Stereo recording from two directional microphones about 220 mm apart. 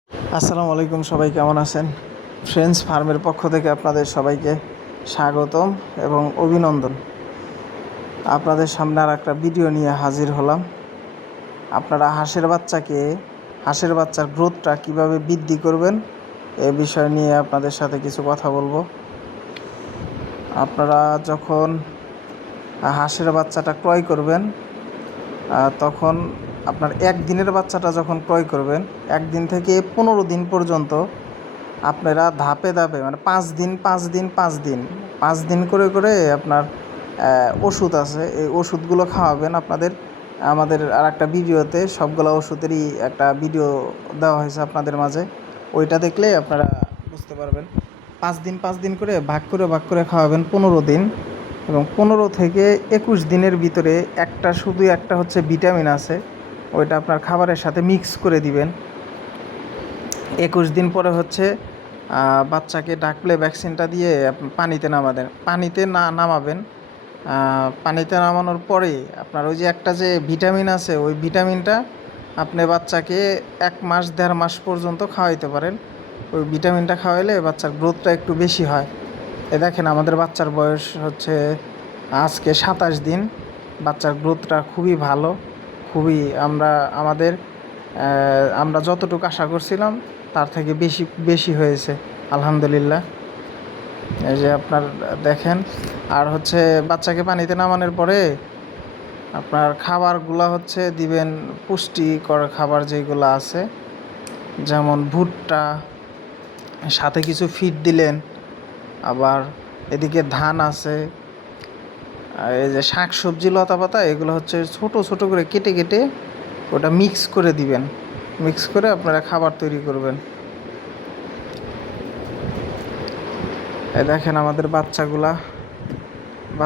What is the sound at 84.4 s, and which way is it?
Speech, 10° left (ahead or behind).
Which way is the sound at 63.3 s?
15° left (ahead or behind).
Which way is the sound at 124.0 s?
10° left (ahead or behind).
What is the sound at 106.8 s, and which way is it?
Speech, 15° left (ahead or behind).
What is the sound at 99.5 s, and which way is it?
Speech, 15° left (ahead or behind).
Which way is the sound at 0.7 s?
25° left (ahead or behind).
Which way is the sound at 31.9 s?
15° left (ahead or behind).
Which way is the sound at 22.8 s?
15° left (ahead or behind).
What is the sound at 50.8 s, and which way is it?
Speech, 15° left (ahead or behind).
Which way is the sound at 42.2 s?
15° left (ahead or behind).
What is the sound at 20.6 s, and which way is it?
Speech, 20° left (ahead or behind).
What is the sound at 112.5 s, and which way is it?
Speech, 15° left (ahead or behind).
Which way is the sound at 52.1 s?
15° left (ahead or behind).